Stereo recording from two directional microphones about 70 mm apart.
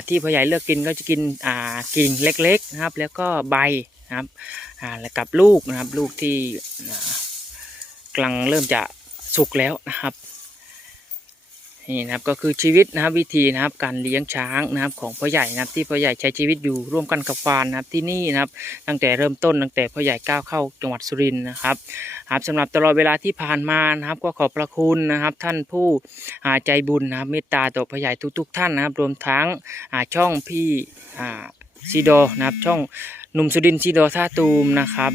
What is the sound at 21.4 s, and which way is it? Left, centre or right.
Speech, right.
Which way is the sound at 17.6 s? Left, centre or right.
Right.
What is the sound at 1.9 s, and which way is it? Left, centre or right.
Speech, right.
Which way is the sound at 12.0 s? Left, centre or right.
Centre.